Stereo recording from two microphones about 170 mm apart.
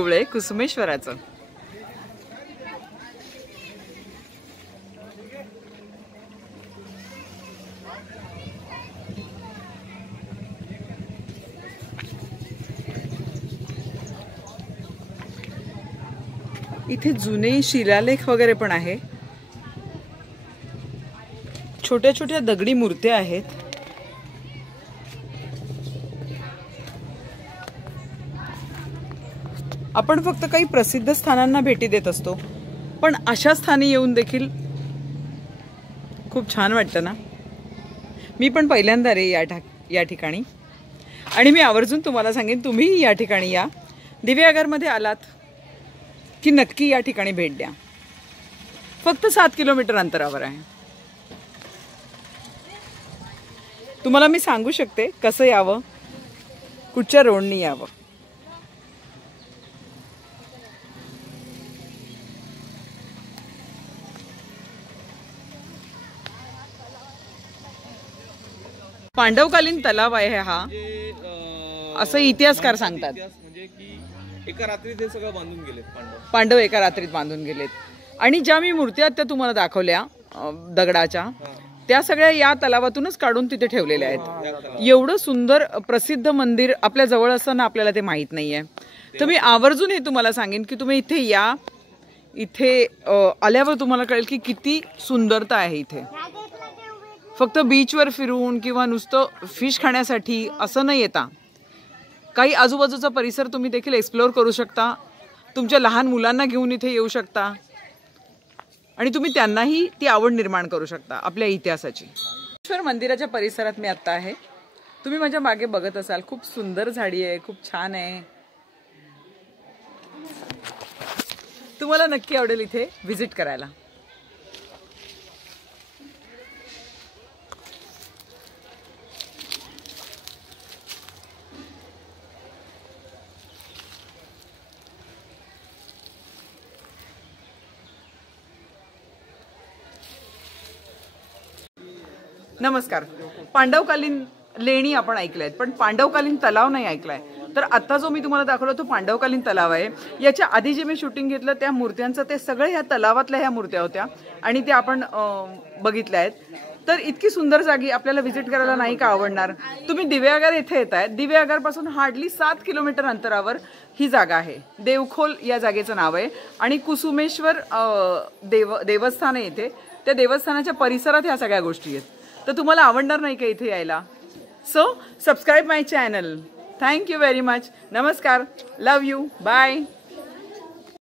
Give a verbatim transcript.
देऊळ कुसुमेश्वराचं. इथे जुने शिलालेख वगैरे पण आहे. छोट्या छोट्या दगडी मूर्त्या आहेत. आपण फक्त काही प्रसिद्ध स्थानांना भेटी देत असतो, पण अशा स्थानी येऊन देखील खूप छान वाटतं ना. मी पण पहिल्यांदा रे या या ठिकाणी, आणि मी आवर्जून तुम्हाला सांगेन तुम्ही या ठिकाणी या. दिव्यागरमध्ये आलात की नक्की या ठिकाणी भेट द्या. फक्त सात किलोमीटर अंतरावर आहे. तुम्हाला मी सांगू शकते कसं यावं, कुठच्या रोडनी यावं. पांडवकालीन तलाव आहे हा, असं इतिहासकार सांगतात. म्हणजे की एका रात्रीत हे सगळं बांधून गेलेत पांडव. पांडव एका रात्रीत बांधून गेलेत. आणि ज्या मी मूर्त्या त्या तुम्हाला दाखवल्या दगडाच्या, त्या सगळ्या या तलावातूनच काढून तिथे ठेवलेल्या आहेत. एवढं सुंदर प्रसिद्ध मंदिर आपल्या जवळ असताना आपल्याला ते माहित नाहीये. तर मी आवर्जून हे तुम्हाला सांगेन की तुम्ही इथे या. इथे आल्यावर तुम्हाला कळेल की किती सुंदरता आहे इथे. फक्त बीचवर फिरून किंवा नुसतं फिश खाण्यासाठी असं न येता काही आजूबाजूचा परिसर तुम्ही देखील एक्सप्लोअर करू शकता. तुमच्या लहान मुलांना घेऊन इथे येऊ शकता आणि तुम्ही त्यांनाही ती आवड निर्माण करू शकता आपल्या इतिहासाची. ईश्वर मंदिराच्या परिसरात मी आत्ता आहे. तुम्ही माझ्या मागे बघत असाल, खूप सुंदर झाडी आहे, खूप छान आहे. तुम्हाला नक्की आवडेल इथे व्हिजिट करायला. नमस्कार. पांडवकालीन लेणी आपण ऐकल्यात, पण पांडवकालीन तलाव नाही ऐकलाय. तर आता जो मी तुम्हाला दाखवला तो पांडवकालीन तलाव आहे. याच्या आधी जे मी शूटिंग घेतलं त्या मूर्त्यांचं ते सगळं ह्या तलावातल्या ह्या मूर्त्या होत्या आणि त्या आपण बघितल्या आहेत. तर इतकी सुंदर जागी आपल्याला व्हिजिट करायला नाही का आवडणार. तुम्ही दिव्यागर येथे येत आहे. दिव्यागरपासून हार्डली सात किलोमीटर अंतरावर ही जागा आहे. देवखोल या जागेचं नाव आहे आणि कुसुमेश्वर देव देवस्थान आहे इथे. त्या देवस्थानाच्या परिसरात ह्या सगळ्या गोष्टी आहेत. तर तुम्हाला आवडणार नाही का इथे यायला. सो subscribe my channel. Thank you very much. नमस्कार. Love you. बाय.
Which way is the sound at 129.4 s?
Centre (ahead or behind).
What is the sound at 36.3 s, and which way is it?
A man's voice, 10° left (ahead or behind).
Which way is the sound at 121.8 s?
15° right (ahead or behind).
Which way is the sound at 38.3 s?
5° right (ahead or behind).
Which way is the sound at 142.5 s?
Centre (ahead or behind).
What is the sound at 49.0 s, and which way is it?
Speech, 5° left (ahead or behind).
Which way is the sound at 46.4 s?
5° left (ahead or behind).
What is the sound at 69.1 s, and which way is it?
Speech, 5° left (ahead or behind).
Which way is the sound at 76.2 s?
5° left (ahead or behind).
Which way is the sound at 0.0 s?
5° left (ahead or behind).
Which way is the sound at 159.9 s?
Centre (ahead or behind).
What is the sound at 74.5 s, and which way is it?
Speech, 50° right (ahead or behind).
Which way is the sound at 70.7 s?
45° right (ahead or behind).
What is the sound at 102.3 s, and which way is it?
Speech, centre (ahead or behind).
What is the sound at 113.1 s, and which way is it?
A woman's voice, centre (ahead or behind).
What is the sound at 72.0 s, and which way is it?
Speech, 5° left (ahead or behind).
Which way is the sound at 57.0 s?
10° left (ahead or behind).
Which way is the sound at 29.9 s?
10° left (ahead or behind).